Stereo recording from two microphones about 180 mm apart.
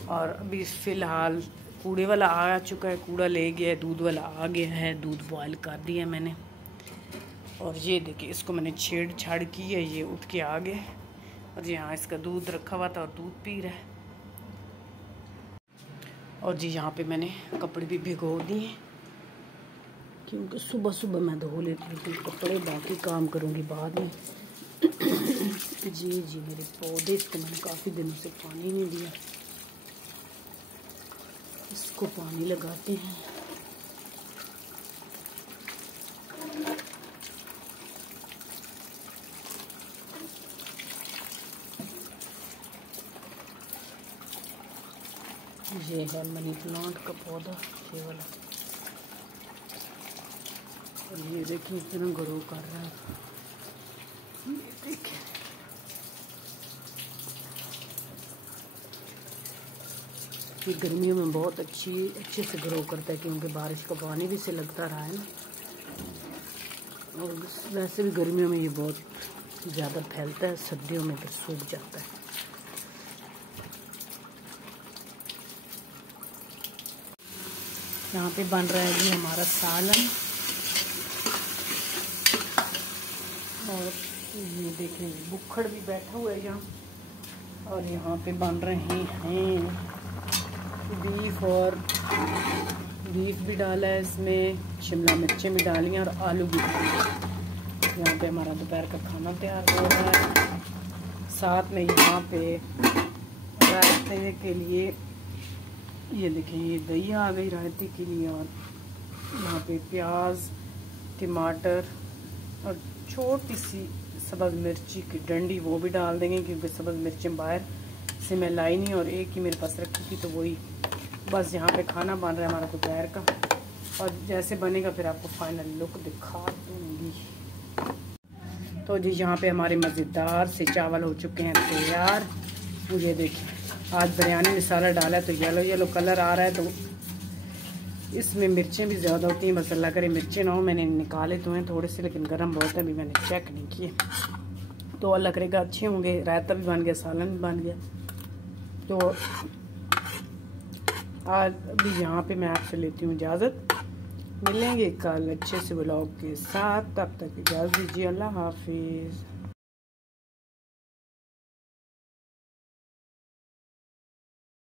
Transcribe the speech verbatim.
और अभी फ़िलहाल कूड़े वाला आ चुका है, कूड़ा ले गया है, दूध वाला आ गया है, दूध बॉयल कर दिया मैंने। और ये देखिए इसको मैंने छेड़ छाड़ की है, ये उठ के आ गए और यहाँ इसका दूध रखा हुआ था और दूध पी रहा है। और जी यहाँ पे मैंने कपड़े भी भिगो दिए क्योंकि सुबह सुबह मैं धो लेती हूँ कपड़े, बाकी काम करूँगी बाद में। जी जी मेरे पौधे, इसको मैंने काफ़ी दिनों से पानी नहीं दिया, इसको पानी लगाते हैं। ये है मनी प्लांट का पौधा, ये वाला। और ये देखिए इतना ग्रो कर रहा है, ये देखिए। ये गर्मियों में बहुत अच्छी अच्छे से ग्रो करता है क्योंकि बारिश का पानी भी से लगता रहा है ना। और वैसे भी गर्मियों में ये बहुत ज़्यादा फैलता है, सर्दियों में तो सूख जाता है। यहाँ पे बन रहा है जी हमारा सालन। और ये देखें बुखड़ भी बैठा हुआ है यहाँ। और यहाँ पे बन रहे हैं बीफ, और बीफ भी डाला है इसमें, शिमला मिर्चें भी डाली हैं और आलू भी डाले। यहाँ पे हमारा दोपहर का खाना तैयार हो रहा है। साथ में यहाँ पे रायते के लिए ये देखिए ये दही आ गई रायते के लिए। और यहाँ पे प्याज, टमाटर और छोटी सी सब्ज़ मिर्ची की डंडी वो भी डाल देंगे क्योंकि सब्ज़ मिर्चें बाहर से मैं लाई नहीं और एक ही मेरे पास रखी थी, तो वही बस यहाँ पे खाना बन रहा है हमारा दोपहर का। और जैसे बनेगा फिर आपको फाइनल लुक दिखा दूँगी। तो जी यहाँ पे हमारे मज़ेदार से चावल हो चुके हैं तैयार। मुझे देखिए आज बिरयानी मसाला डाला है तो येलो येलो कलर आ रहा है, तो इसमें मिर्चें भी ज़्यादा होती हैं, बस अल्लाह करे मिर्चें ना हो। मैंने निकाले तो हैं थोड़े से, लेकिन गर्म बहुत है, अभी मैंने चेक नहीं किए। तो अल्लाह करेगा अच्छे होंगे। रायता भी बन गया, सालन भी बन गया। तो आज अभी यहाँ पे मैं आपसे लेती हूँ इजाज़त। मिलेंगे कल अच्छे से व्लॉग के साथ, तब तक इजाज़त दीजिए। अल्लाह हाफिज़।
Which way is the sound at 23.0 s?
10° right (ahead or behind).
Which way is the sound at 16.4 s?
Centre (ahead or behind).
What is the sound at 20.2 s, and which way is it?
Speech, 25° right (ahead or behind).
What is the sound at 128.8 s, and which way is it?
Speech, 20° right (ahead or behind).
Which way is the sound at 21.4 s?
15° right (ahead or behind).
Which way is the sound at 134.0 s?
20° right (ahead or behind).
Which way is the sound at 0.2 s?
5° left (ahead or behind).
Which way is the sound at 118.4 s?
10° right (ahead or behind).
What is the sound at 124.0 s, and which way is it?
Speech, 15° right (ahead or behind).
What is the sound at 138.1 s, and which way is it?
Speech, 20° right (ahead or behind).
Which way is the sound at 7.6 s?
10° left (ahead or behind).